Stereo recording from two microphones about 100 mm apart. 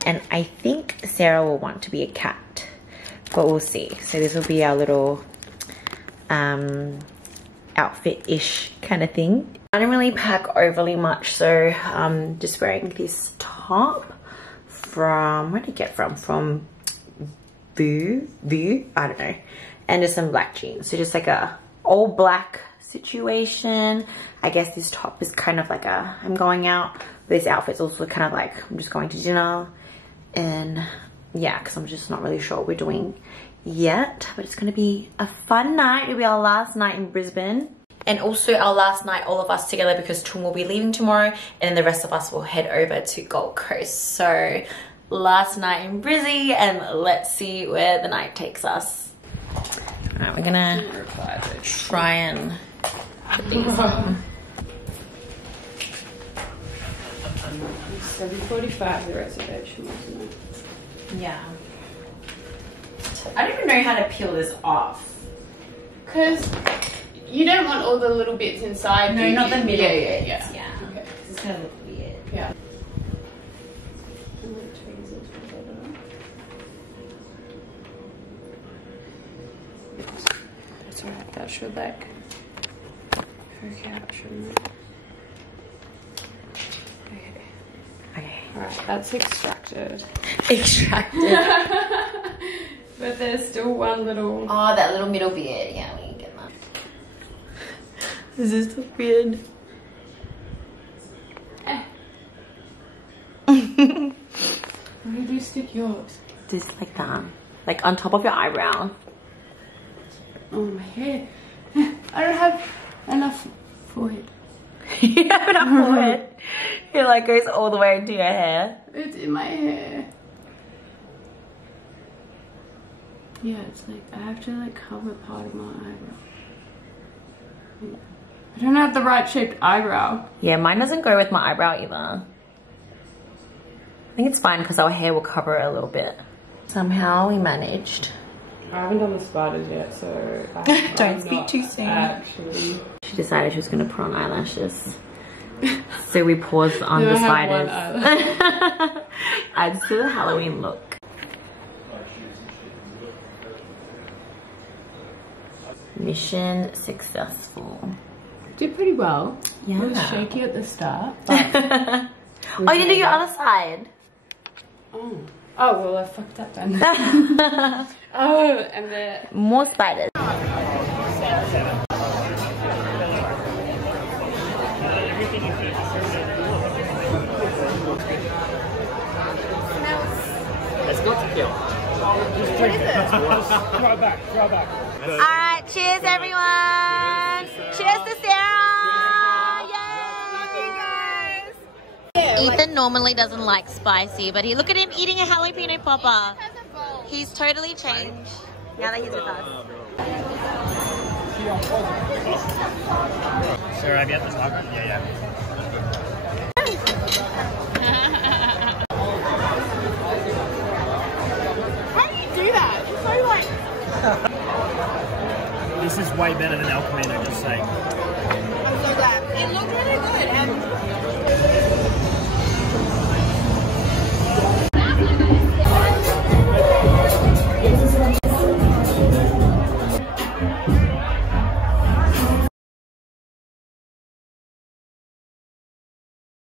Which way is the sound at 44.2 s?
Centre (ahead or behind).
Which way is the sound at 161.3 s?
20° left (ahead or behind).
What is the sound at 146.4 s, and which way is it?
Speech, 20° left (ahead or behind).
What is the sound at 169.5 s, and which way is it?
A woman's voice, 15° left (ahead or behind).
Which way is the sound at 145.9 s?
20° left (ahead or behind).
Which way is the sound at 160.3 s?
20° right (ahead or behind).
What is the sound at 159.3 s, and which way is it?
Speech, 20° left (ahead or behind).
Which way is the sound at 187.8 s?
10° left (ahead or behind).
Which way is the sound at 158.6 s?
25° right (ahead or behind).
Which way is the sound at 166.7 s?
20° left (ahead or behind).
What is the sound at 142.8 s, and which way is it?
Speech, 20° left (ahead or behind).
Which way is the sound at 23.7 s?
20° left (ahead or behind).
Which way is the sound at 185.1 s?
10° left (ahead or behind).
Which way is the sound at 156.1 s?
20° left (ahead or behind).